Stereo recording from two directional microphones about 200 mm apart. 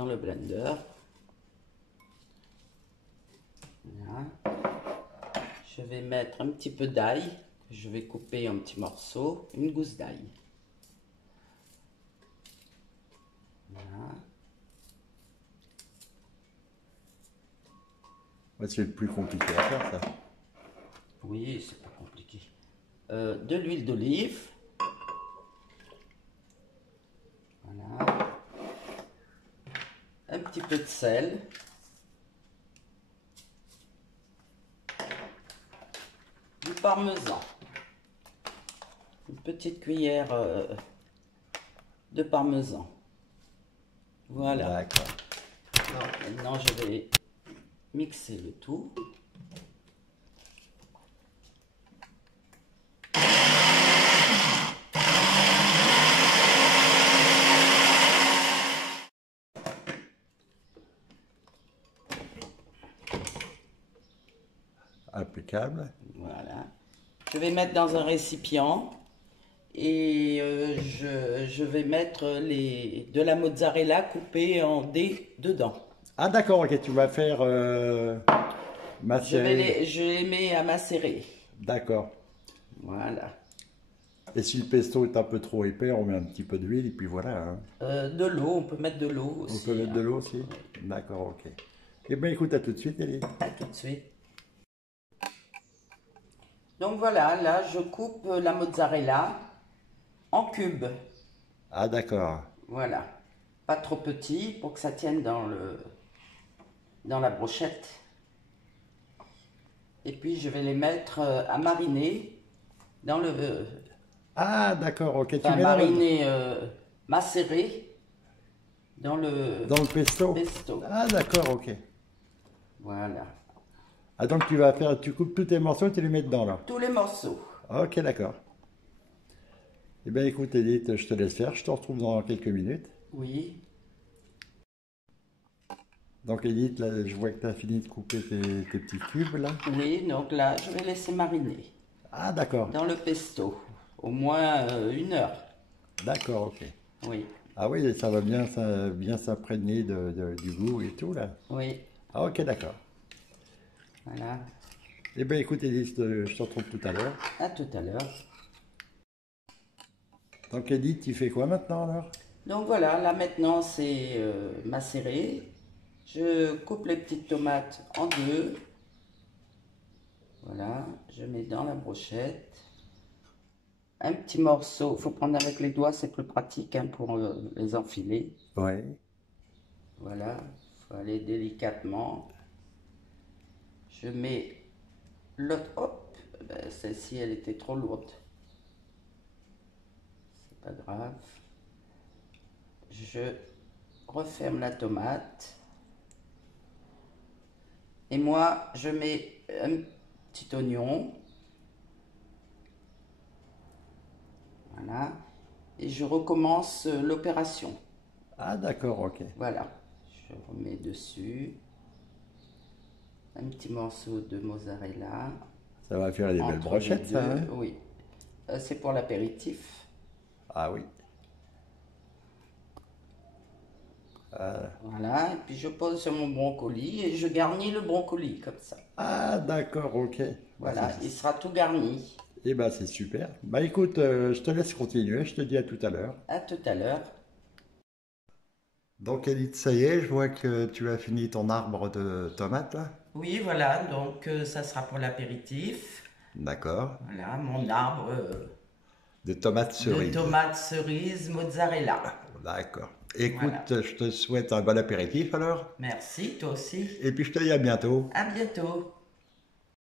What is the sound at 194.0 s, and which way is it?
Speech, 20° left (ahead or behind).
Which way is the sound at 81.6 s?
15° left (ahead or behind).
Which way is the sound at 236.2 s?
30° left (ahead or behind).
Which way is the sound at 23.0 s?
35° left (ahead or behind).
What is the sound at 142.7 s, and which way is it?
Speech, 20° left (ahead or behind).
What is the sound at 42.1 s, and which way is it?
A man's voice, 30° left (ahead or behind).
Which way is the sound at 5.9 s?
30° left (ahead or behind).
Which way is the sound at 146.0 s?
5° left (ahead or behind).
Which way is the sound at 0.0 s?
25° left (ahead or behind).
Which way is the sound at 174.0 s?
20° left (ahead or behind).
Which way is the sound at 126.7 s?
25° left (ahead or behind).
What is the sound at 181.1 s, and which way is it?
Speech, 20° left (ahead or behind).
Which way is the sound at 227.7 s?
20° left (ahead or behind).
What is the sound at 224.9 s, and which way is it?
Speech, 25° left (ahead or behind).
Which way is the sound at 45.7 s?
Centre (ahead or behind).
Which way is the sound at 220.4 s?
5° left (ahead or behind).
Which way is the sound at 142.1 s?
10° left (ahead or behind).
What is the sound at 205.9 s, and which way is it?
Speech, 20° left (ahead or behind).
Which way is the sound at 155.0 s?
5° left (ahead or behind).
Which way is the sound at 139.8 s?
25° left (ahead or behind).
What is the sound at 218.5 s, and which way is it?
Speech, 20° left (ahead or behind).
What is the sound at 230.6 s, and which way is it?
Speech, 30° left (ahead or behind).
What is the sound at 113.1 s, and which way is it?
A man's voice, 15° left (ahead or behind).